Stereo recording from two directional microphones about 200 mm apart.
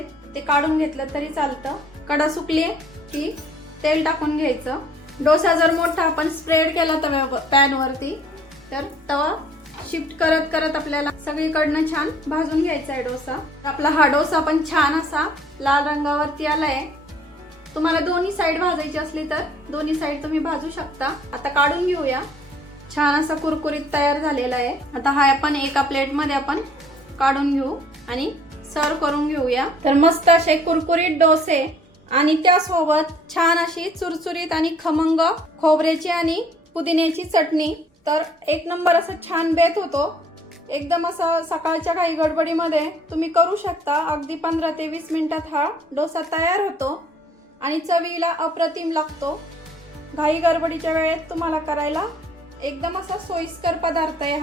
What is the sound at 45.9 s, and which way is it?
A woman's voice, 20° right (ahead or behind).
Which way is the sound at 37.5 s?
20° right (ahead or behind).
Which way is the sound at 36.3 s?
5° right (ahead or behind).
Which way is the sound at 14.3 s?
Centre (ahead or behind).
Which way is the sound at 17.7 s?
5° right (ahead or behind).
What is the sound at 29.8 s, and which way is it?
A woman's voice, 30° right (ahead or behind).